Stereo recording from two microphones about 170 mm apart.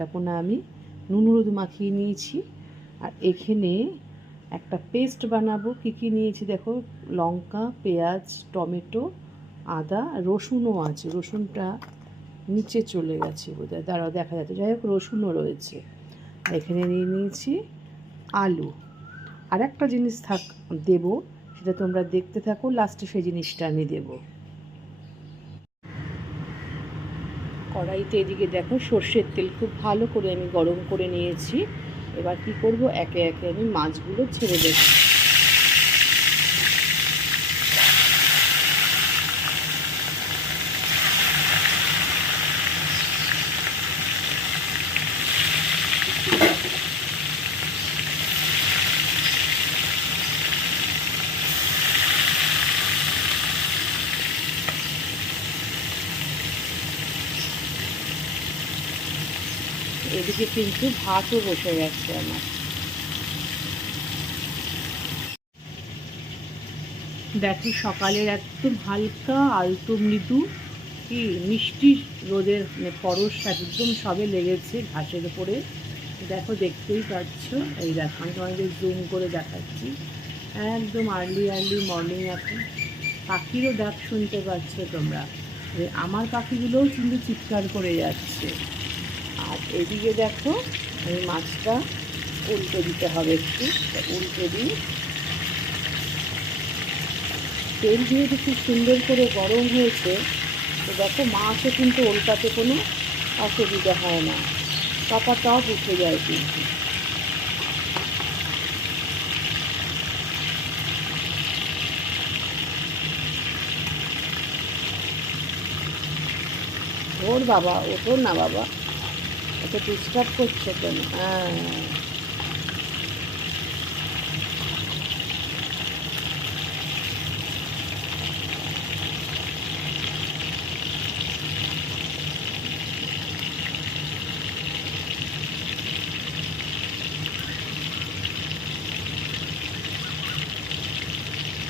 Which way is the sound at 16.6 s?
15° right (ahead or behind).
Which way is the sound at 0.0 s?
15° right (ahead or behind).